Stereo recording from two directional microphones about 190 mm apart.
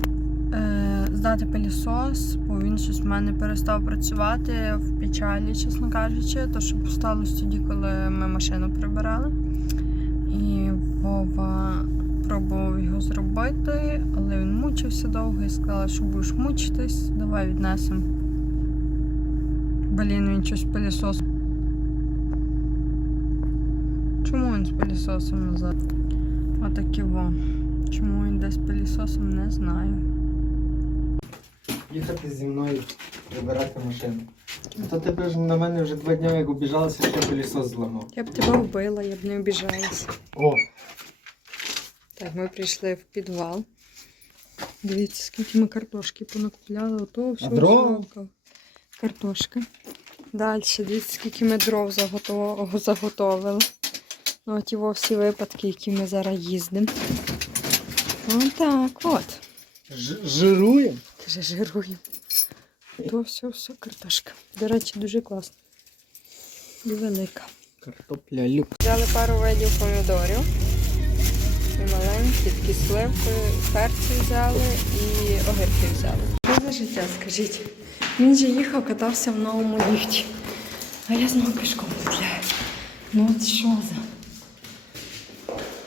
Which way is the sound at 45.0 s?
5° left (ahead or behind).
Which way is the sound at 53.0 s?
5° left (ahead or behind).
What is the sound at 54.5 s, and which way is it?
Speech, 10° right (ahead or behind).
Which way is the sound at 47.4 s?
65° right (ahead or behind).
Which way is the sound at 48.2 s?
5° left (ahead or behind).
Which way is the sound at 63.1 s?
5° left (ahead or behind).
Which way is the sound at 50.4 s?
10° right (ahead or behind).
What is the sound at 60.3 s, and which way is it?
Speech, 50° right (ahead or behind).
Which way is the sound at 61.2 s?
15° right (ahead or behind).